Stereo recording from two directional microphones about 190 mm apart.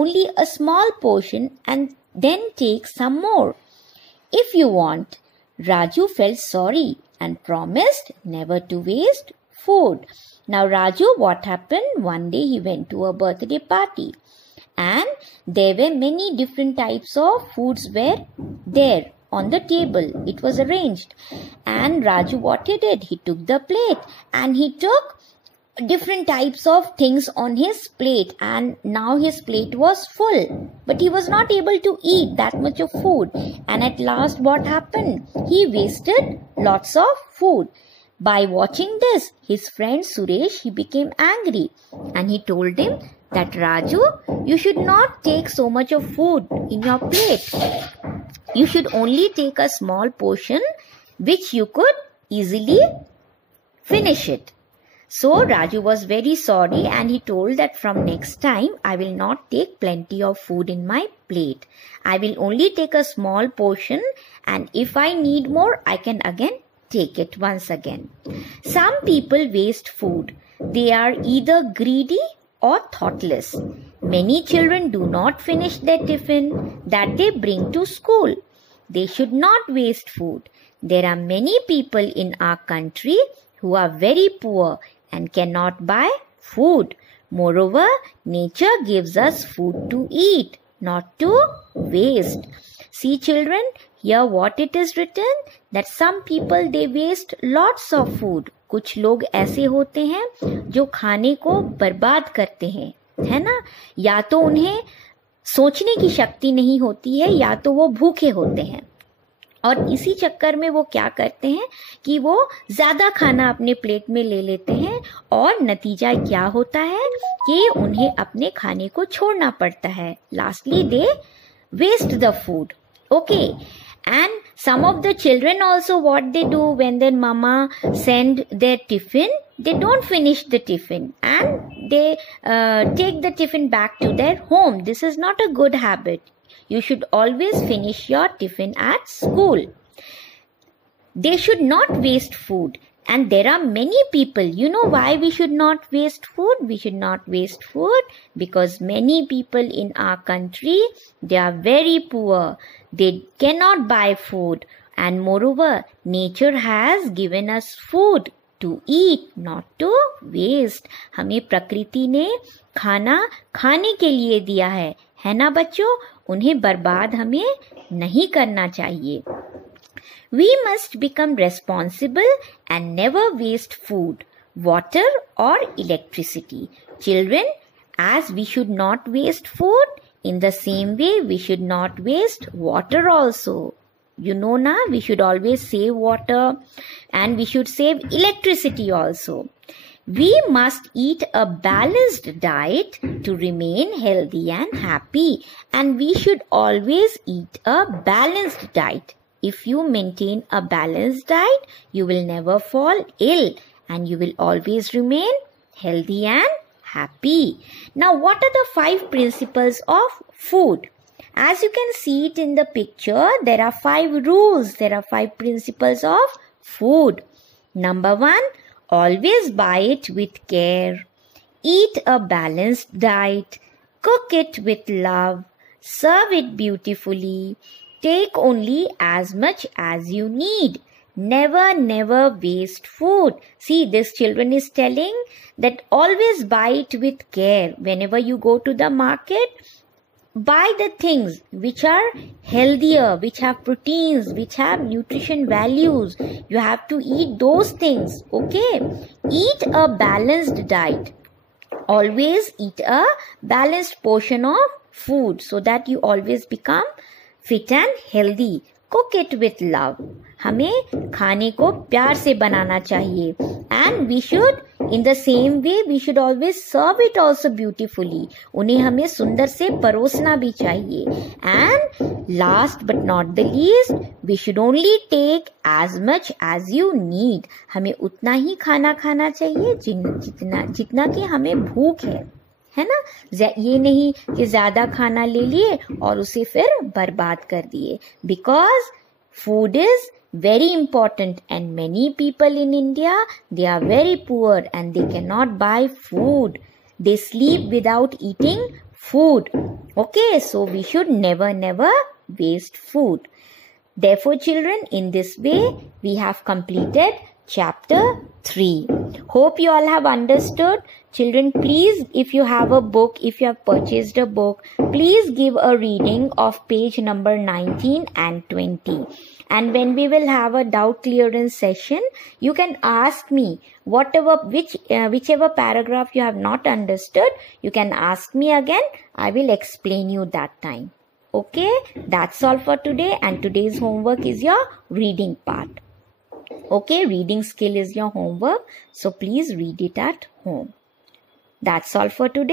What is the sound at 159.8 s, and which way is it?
Speech, 30° right (ahead or behind).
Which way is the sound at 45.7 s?
35° right (ahead or behind).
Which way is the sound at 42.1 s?
45° right (ahead or behind).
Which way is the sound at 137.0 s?
30° right (ahead or behind).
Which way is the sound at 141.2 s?
30° right (ahead or behind).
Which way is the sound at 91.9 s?
35° right (ahead or behind).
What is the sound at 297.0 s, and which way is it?
A woman's voice, 25° right (ahead or behind).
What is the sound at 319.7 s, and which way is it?
A woman's voice, 15° right (ahead or behind).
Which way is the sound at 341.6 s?
25° right (ahead or behind).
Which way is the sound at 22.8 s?
30° right (ahead or behind).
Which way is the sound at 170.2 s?
30° right (ahead or behind).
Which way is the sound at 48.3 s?
40° right (ahead or behind).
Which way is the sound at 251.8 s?
25° right (ahead or behind).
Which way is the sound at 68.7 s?
35° right (ahead or behind).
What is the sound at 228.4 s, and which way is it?
A woman's voice, 30° right (ahead or behind).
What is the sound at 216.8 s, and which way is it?
Speech, 35° right (ahead or behind).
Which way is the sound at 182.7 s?
30° right (ahead or behind).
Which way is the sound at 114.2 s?
30° right (ahead or behind).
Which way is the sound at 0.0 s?
30° right (ahead or behind).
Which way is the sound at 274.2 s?
30° right (ahead or behind).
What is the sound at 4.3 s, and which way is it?
A woman's voice, 30° right (ahead or behind).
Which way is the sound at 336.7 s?
20° right (ahead or behind).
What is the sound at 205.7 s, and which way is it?
A woman's voice, 30° right (ahead or behind).